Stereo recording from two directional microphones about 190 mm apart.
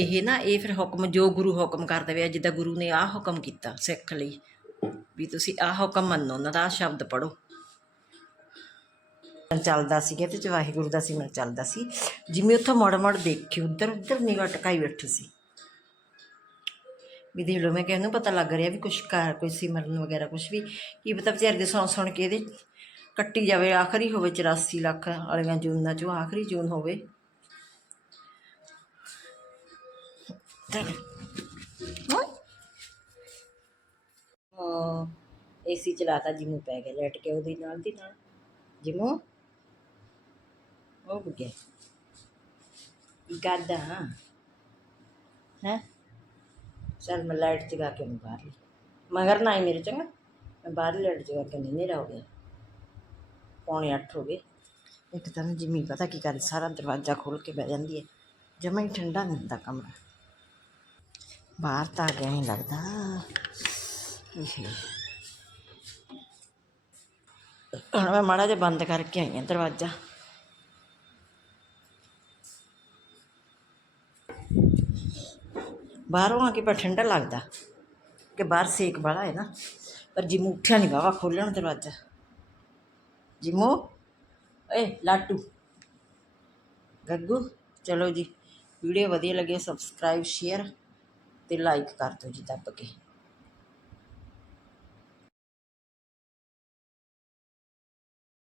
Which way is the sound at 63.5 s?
20° left (ahead or behind).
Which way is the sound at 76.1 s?
Centre (ahead or behind).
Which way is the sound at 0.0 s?
Centre (ahead or behind).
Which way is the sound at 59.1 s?
10° left (ahead or behind).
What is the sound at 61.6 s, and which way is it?
Speech, 15° left (ahead or behind).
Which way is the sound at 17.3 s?
Centre (ahead or behind).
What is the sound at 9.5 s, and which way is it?
Speech, 10° right (ahead or behind).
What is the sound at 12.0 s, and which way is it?
Speech, 20° left (ahead or behind).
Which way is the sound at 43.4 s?
5° right (ahead or behind).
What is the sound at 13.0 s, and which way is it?
Speech, 5° left (ahead or behind).